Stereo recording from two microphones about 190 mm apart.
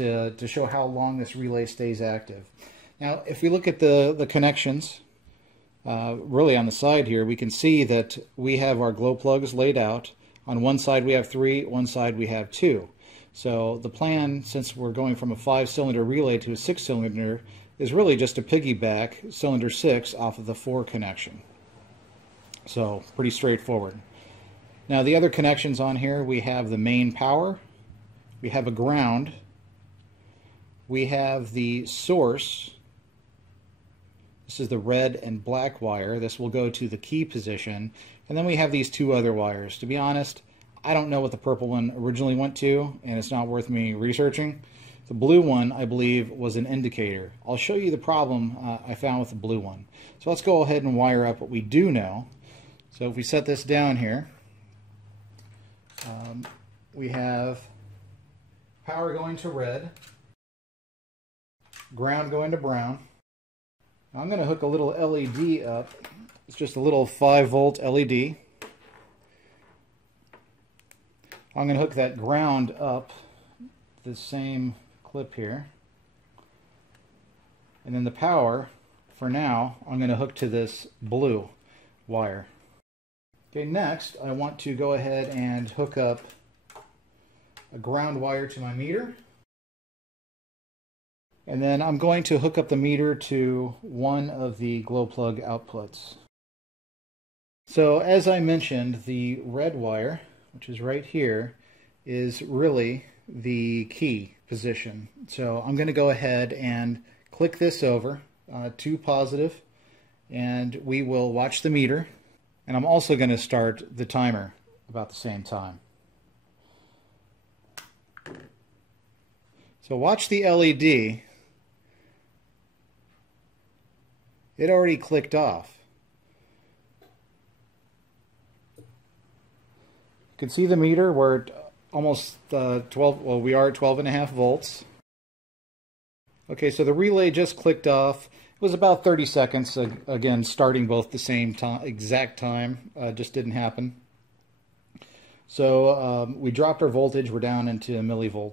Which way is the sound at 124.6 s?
45° right (ahead or behind).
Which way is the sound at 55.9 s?
30° right (ahead or behind).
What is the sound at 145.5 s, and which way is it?
Speech, 40° right (ahead or behind).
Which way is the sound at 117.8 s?
15° right (ahead or behind).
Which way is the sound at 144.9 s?
40° right (ahead or behind).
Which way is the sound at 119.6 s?
40° right (ahead or behind).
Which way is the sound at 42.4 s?
35° right (ahead or behind).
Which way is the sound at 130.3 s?
25° right (ahead or behind).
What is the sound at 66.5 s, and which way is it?
Speech, 50° right (ahead or behind).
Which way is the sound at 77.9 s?
35° right (ahead or behind).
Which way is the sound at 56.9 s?
45° right (ahead or behind).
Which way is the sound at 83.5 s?
35° right (ahead or behind).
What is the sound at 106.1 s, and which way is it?
Speech, 45° right (ahead or behind).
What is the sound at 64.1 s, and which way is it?
Speech, 35° right (ahead or behind).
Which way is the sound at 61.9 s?
40° right (ahead or behind).